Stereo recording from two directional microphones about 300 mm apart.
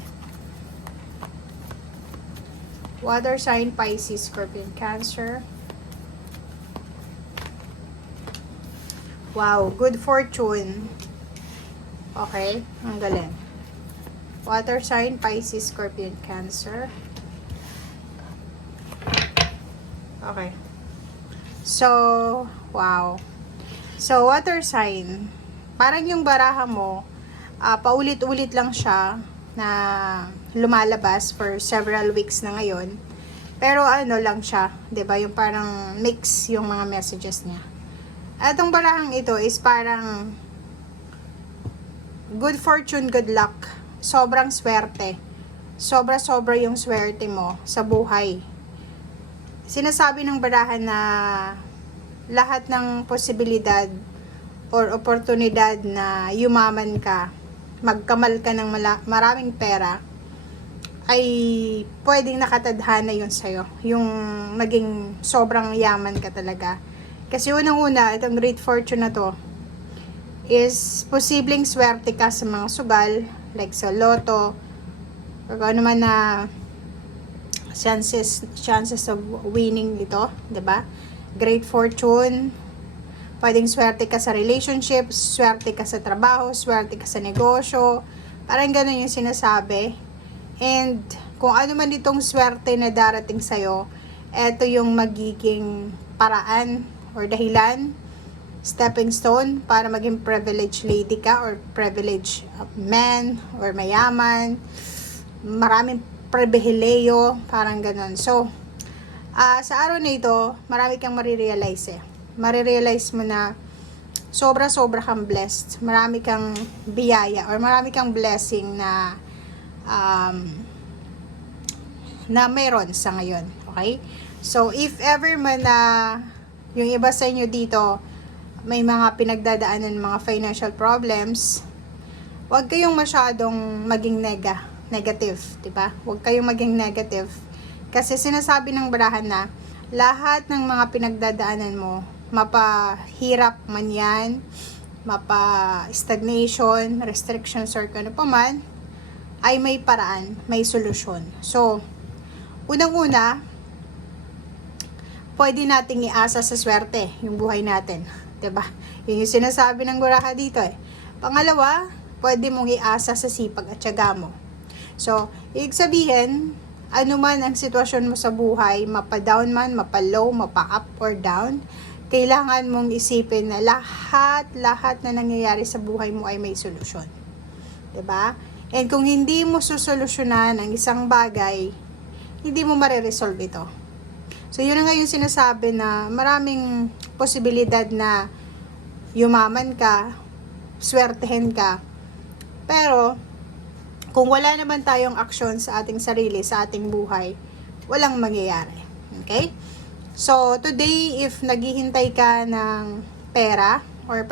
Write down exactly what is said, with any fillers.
Water sign, Pisces, Scorpion, Cancer. Wow, good fortune. Okay, ang galing. Water sign, Pisces, Scorpion, Cancer. Okay. So, wow. So, water sign. Parang yung baraha mo, uh, paulit-ulit lang siya na lumalabas for several weeks na ngayon. Pero ano lang siya, 'di ba? Yung parang mix yung mga messages niya. At ang barahang ito is parang good fortune, good luck. Sobrang swerte. Sobra-sobra yung swerte mo sa buhay. Sinasabi ng barahan na lahat ng posibilidad or oportunidad na yumaman ka, magkamal ka ng maraming pera, ay pwedeng nakatadhana yun sa'yo. Yung maging sobrang yaman ka talaga. Kasi unang-una, itong great fortune na to is posibleng swerte ka sa mga sugal, like sa loto, o ano man na chances, chances of winning ito, diba? Great fortune. Pwedeng swerte ka sa relationship, swerte ka sa trabaho, swerte ka sa negosyo. Parang ganun yung sinasabi. And kung ano man itong swerte na darating sa'yo, eto yung magiging paraan or dahilan, stepping stone para maging privileged lady ka or privileged man or mayaman. Maraming pribileyo, parang ganun. So, uh, sa araw na ito, marami kang marirealize eh. Marirealize mo na sobra-sobra kang blessed. Marami kang biyaya or marami kang blessing na um, na meron sa ngayon. Okay? So, if ever man na yung iba sa inyo dito may mga pinagdadaanan mga financial problems, huwag kayong masyadong maging nega, negative, diba? Huwag kayong maging negative. Kasi sinasabi ng barahan na lahat ng mga pinagdadaanan mo, mapahirap man yan, mapa-stagnation, restrictions, or kano pa man, ay may paraan, may solusyon. So, unang-una, pwede nating iasa sa swerte yung buhay natin. Diba? Yun yung sinasabi ng baraha dito eh. Pangalawa, pwede mong iasa sa sipag at tiyaga mo. So, ibig sabihin, ano man ang sitwasyon mo sa buhay, mapa-down man, mapa-low, mapa-up or down, kailangan mong isipin na lahat, lahat na nangyayari sa buhay mo ay may solusyon. Diba? And kung hindi mo susolusyonan ang isang bagay, hindi mo mariresolve ito. So, yun na nga yung sinasabi na maraming posibilidad na yumaman ka, swertehin ka. Pero, kung wala naman tayong aksyon sa ating sarili, sa ating buhay, walang mangyayari. Okay? So, today, if naghihintay ka ng pera, or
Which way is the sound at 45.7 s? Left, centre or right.
Centre.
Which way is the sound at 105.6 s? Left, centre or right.
Centre.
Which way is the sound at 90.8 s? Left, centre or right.
Centre.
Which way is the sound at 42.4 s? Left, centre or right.
Centre.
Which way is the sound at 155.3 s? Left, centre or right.
Centre.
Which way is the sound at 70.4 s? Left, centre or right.
Centre.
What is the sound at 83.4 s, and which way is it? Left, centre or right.
A woman's voice, centre.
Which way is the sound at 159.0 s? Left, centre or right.
Centre.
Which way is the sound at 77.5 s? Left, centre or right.
Centre.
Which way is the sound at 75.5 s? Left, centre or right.
Centre.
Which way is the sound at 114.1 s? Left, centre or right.
Centre.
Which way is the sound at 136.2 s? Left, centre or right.
Centre.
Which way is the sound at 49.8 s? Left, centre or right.
Centre.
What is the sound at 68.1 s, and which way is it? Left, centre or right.
A woman's voice, centre.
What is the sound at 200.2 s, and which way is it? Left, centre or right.
A woman's voice, centre.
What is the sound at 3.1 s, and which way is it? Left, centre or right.
A woman's voice, centre.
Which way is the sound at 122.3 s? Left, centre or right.
Centre.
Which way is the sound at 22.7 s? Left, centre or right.
Centre.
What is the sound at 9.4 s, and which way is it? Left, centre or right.
A woman's voice, centre.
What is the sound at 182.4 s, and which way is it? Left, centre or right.
A woman's voice, centre.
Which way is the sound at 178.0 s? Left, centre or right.
Centre.